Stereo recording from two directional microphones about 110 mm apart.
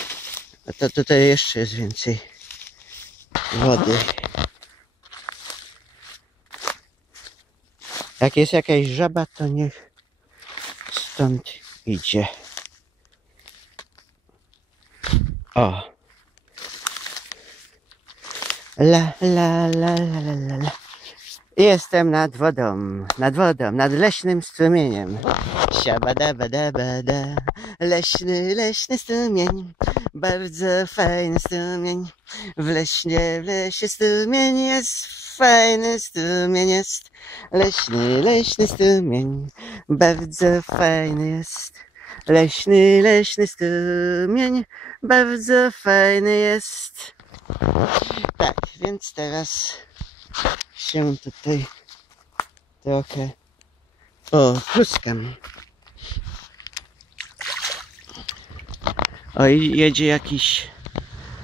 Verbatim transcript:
A to tutaj jeszcze jest więcej wody. Jak jest jakaś żaba, to niech stąd idzie. O! La la la la la la. Jestem nad wodą, nad wodą, nad leśnym strumieniem. Siabadabadabada. Leśny, leśny strumień, bardzo fajny strumień. W leśnie, w lesie strumień jest, fajny strumień jest. Leśny, leśny strumień, bardzo fajny jest. Leśny, leśny strumień, bardzo fajny jest. Tak, więc teraz się tutaj trochę opluskam. O, jedzie jakiś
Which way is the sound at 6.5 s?
15° left (ahead or behind).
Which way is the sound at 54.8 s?
50° left (ahead or behind).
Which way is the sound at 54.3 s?
25° left (ahead or behind).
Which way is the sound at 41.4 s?
25° left (ahead or behind).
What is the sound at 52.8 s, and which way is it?
Speech, 50° left (ahead or behind).